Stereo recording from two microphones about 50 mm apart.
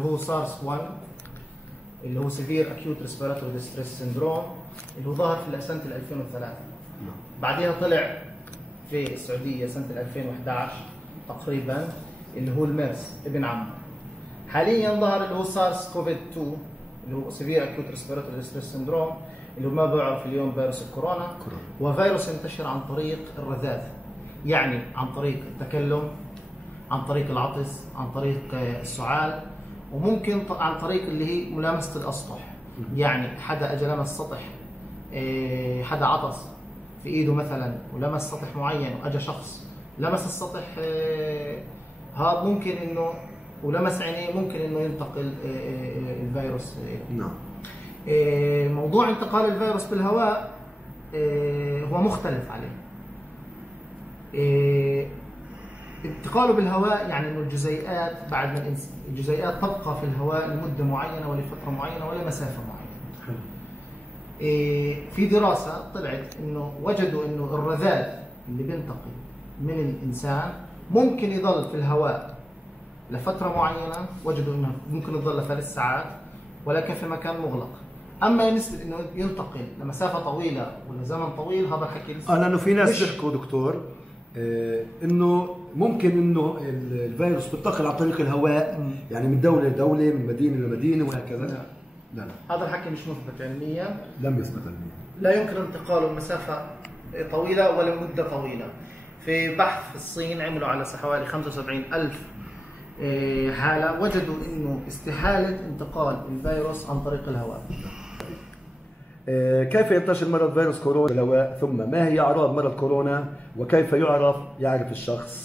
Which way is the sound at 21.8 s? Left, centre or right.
Left.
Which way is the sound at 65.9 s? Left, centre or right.
Left.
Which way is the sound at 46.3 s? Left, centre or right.
Left.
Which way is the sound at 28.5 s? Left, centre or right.
Left.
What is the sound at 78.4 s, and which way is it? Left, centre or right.
A man's voice, left.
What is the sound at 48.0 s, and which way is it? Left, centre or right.
A woman's voice, left.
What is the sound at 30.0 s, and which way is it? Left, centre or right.
Speech, left.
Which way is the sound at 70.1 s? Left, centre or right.
Left.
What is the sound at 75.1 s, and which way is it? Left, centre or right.
A man's voice, left.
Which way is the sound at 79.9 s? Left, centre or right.
Left.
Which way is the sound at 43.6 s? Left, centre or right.
Left.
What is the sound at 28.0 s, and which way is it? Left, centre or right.
A man's voice, left.